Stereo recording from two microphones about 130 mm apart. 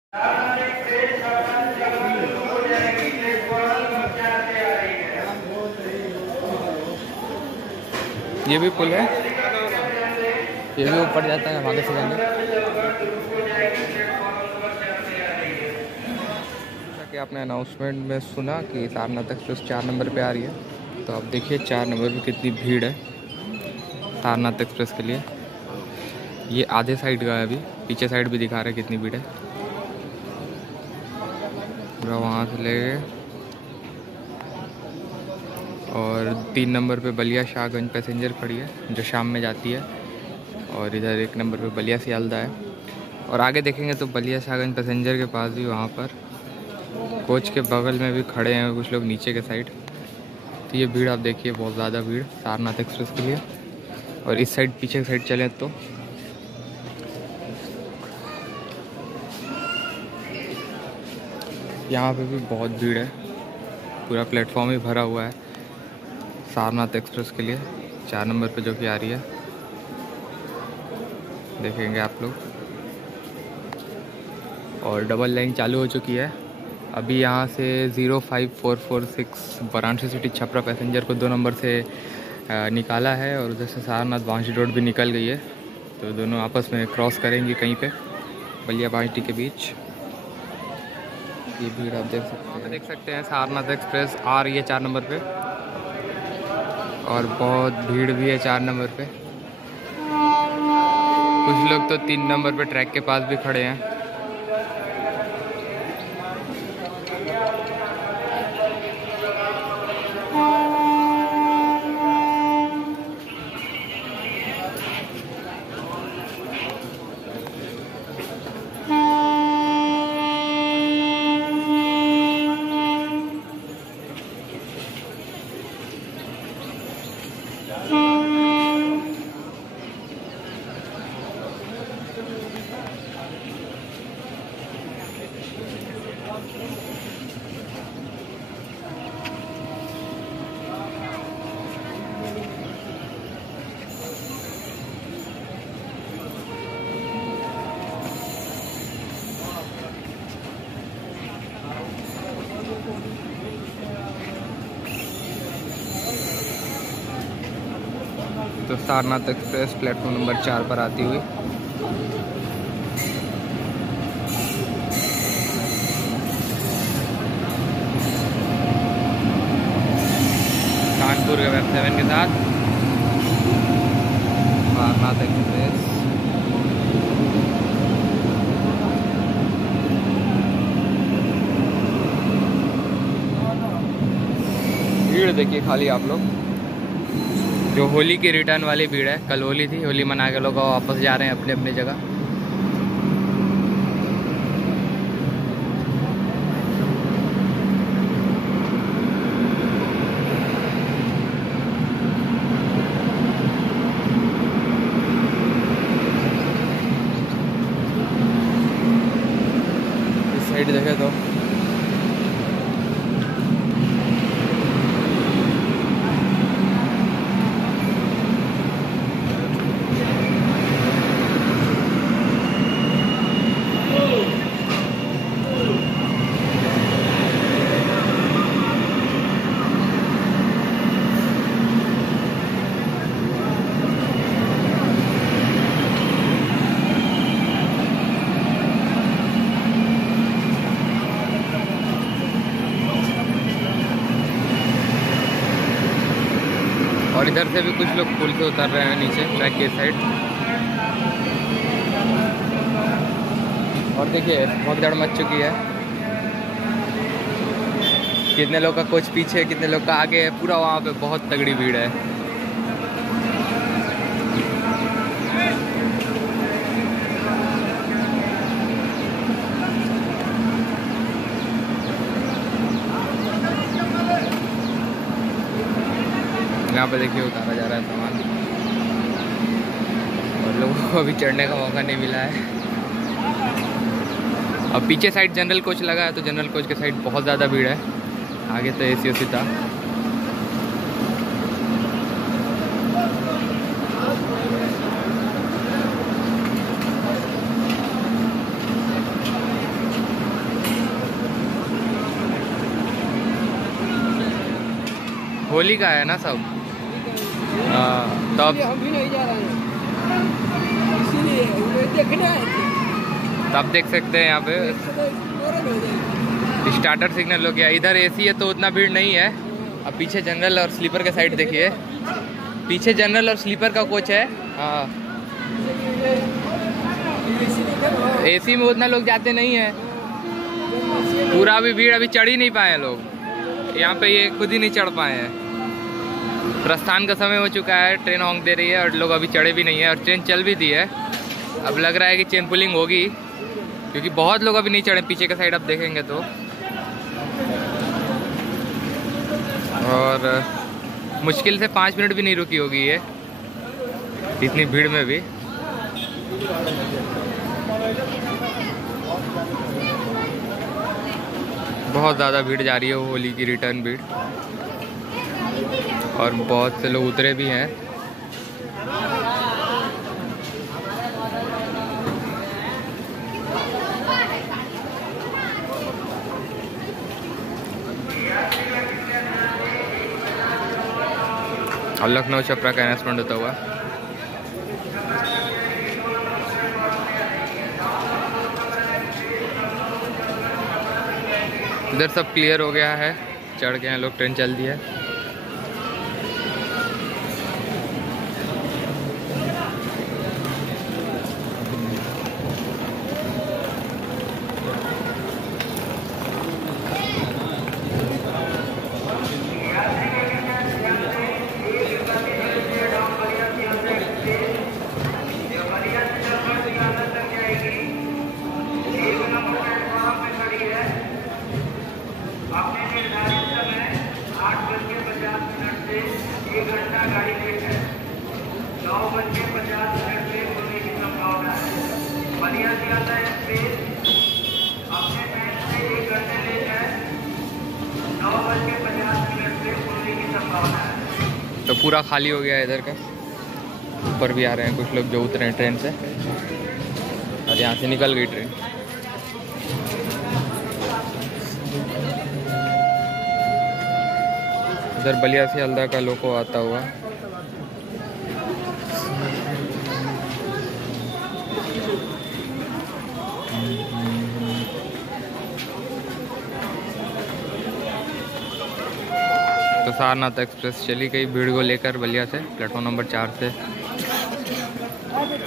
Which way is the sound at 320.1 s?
10° left (ahead or behind).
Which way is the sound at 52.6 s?
45° left (ahead or behind).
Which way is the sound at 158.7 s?
Centre (ahead or behind).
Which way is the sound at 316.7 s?
15° left (ahead or behind).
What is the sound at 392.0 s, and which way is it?
A man's voice, 10° left (ahead or behind).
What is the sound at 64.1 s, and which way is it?
Speech, centre (ahead or behind).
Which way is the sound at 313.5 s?
10° left (ahead or behind).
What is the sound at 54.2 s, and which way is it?
Speech, 10° left (ahead or behind).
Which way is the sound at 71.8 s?
5° left (ahead or behind).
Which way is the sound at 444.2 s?
10° left (ahead or behind).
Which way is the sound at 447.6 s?
10° left (ahead or behind).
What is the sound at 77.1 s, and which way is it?
Speech, 25° left (ahead or behind).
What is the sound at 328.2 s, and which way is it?
Speech, 15° right (ahead or behind).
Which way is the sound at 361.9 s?
5° left (ahead or behind).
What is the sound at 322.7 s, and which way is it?
Speech, 10° left (ahead or behind).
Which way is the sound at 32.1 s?
Centre (ahead or behind).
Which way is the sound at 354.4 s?
15° left (ahead or behind).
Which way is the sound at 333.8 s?
10° left (ahead or behind).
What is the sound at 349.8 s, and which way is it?
Speech, centre (ahead or behind).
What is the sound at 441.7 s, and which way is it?
Speech, 5° left (ahead or behind).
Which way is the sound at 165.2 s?
15° left (ahead or behind).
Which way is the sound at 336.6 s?
10° left (ahead or behind).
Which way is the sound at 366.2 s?
15° left (ahead or behind).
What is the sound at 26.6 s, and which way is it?
Speech, 5° left (ahead or behind).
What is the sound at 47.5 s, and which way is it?
Speech, centre (ahead or behind).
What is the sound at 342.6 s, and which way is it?
Speech, 5° left (ahead or behind).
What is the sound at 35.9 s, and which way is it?
Speech, centre (ahead or behind).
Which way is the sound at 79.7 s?
10° left (ahead or behind).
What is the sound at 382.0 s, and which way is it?
A man's voice, 10° left (ahead or behind).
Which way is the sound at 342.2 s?
10° right (ahead or behind).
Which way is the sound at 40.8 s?
10° left (ahead or behind).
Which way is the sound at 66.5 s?
Centre (ahead or behind).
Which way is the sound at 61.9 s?
20° left (ahead or behind).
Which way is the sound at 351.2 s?
10° left (ahead or behind).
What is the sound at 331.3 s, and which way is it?
Speech, 10° left (ahead or behind).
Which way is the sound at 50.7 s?
5° left (ahead or behind).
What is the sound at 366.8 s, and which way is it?
A man's voice, 30° left (ahead or behind).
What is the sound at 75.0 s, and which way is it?
Speech, 20° left (ahead or behind).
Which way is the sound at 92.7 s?
Centre (ahead or behind).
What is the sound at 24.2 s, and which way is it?
Speech, centre (ahead or behind).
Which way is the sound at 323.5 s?
20° left (ahead or behind).